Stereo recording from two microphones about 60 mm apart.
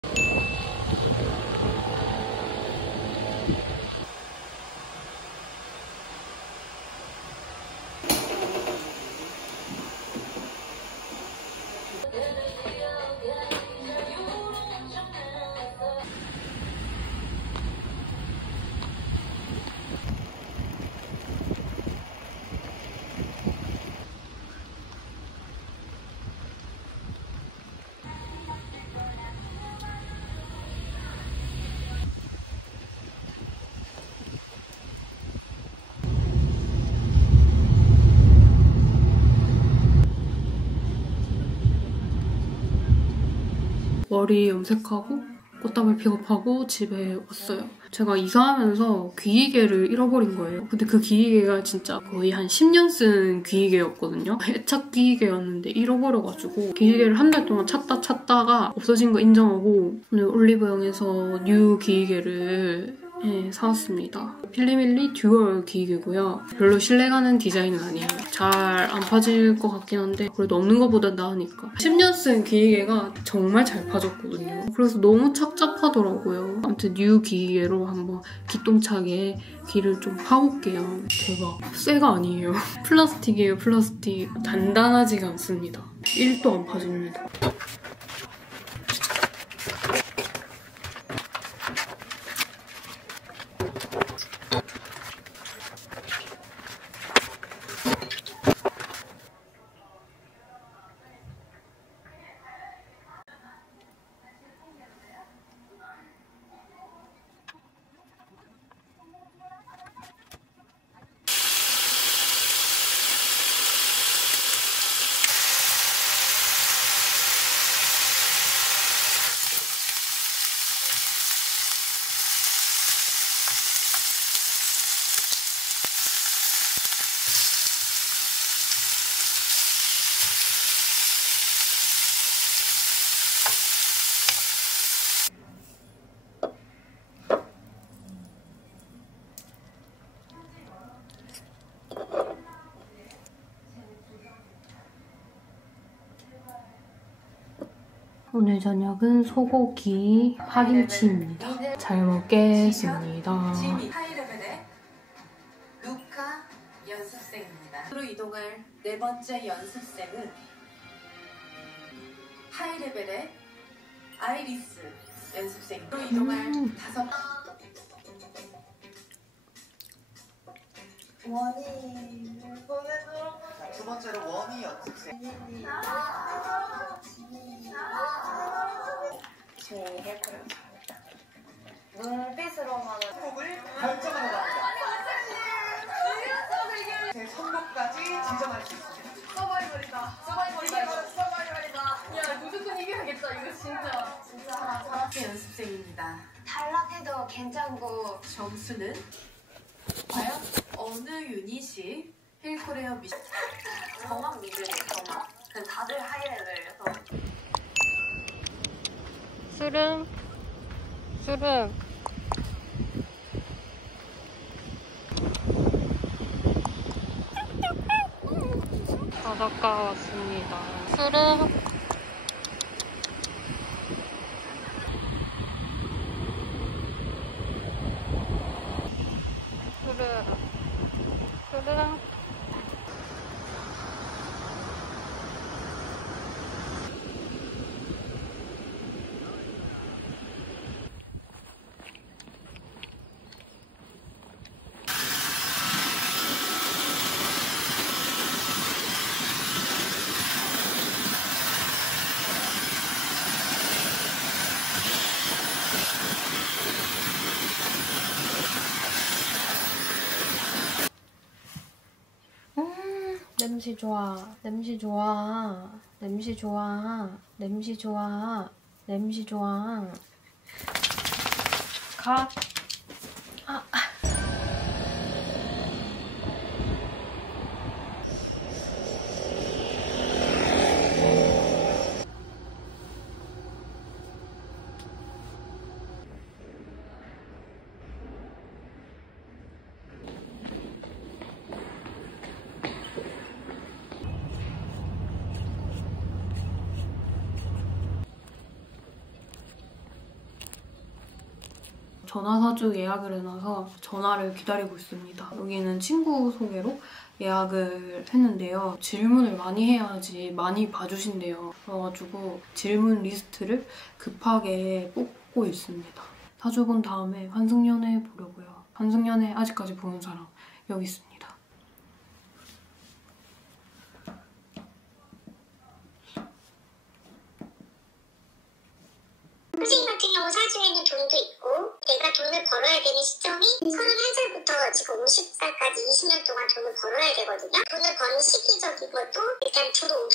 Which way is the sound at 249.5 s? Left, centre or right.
Centre.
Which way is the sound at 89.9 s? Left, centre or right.
Centre.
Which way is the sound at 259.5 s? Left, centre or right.
Right.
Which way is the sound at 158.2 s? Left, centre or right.
Centre.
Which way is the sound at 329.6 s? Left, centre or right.
Centre.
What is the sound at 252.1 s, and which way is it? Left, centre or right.
Vehicle, centre.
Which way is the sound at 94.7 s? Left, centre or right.
Centre.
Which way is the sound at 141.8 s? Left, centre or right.
Centre.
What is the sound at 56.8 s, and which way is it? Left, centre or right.
Speech, centre.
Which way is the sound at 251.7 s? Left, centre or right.
Centre.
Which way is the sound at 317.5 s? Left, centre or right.
Centre.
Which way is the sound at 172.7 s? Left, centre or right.
Left.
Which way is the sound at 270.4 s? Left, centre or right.
Centre.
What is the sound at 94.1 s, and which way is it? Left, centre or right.
Clip-clop, centre.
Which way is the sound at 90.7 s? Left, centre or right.
Centre.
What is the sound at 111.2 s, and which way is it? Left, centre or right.
Steam, centre.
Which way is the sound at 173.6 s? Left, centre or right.
Centre.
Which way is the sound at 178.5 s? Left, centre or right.
Centre.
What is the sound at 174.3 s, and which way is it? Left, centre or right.
Speech, centre.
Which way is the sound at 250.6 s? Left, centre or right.
Right.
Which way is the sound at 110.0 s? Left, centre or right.
Centre.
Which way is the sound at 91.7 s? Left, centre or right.
Centre.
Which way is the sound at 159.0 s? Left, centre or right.
Centre.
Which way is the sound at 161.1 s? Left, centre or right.
Centre.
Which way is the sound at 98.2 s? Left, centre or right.
Centre.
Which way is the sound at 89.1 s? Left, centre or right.
Centre.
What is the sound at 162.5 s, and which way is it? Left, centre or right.
A woman's voice, centre.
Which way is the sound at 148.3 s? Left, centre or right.
Centre.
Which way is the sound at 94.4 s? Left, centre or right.
Centre.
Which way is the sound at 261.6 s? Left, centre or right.
Left.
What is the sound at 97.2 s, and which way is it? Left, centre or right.
Vehicle, centre.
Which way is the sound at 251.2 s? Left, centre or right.
Centre.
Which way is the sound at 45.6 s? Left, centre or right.
Centre.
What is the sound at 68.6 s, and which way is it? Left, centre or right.
Speech, centre.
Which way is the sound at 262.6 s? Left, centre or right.
Centre.